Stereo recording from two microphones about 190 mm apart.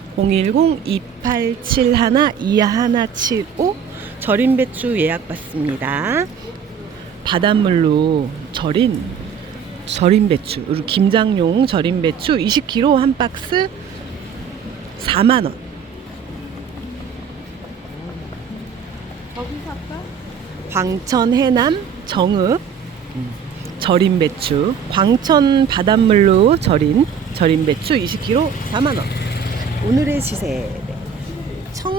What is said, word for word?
공일공 이팔칠일 이일칠오 절인 배추 예약 받습니다. 바닷물로 절인 절인 배추, 그리고 김장용 절인 배추 이십 킬로그램 한 박스 사만 원. 광천 해남 정읍 음, 절인 배추, 광천 바닷물로 절인 절인 배추 이십 킬로그램 사만 원. 오늘의 시세 청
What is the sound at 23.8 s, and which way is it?
Speech, 25° right (ahead or behind).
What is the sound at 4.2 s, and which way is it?
Speech, 10° right (ahead or behind).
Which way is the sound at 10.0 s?
35° right (ahead or behind).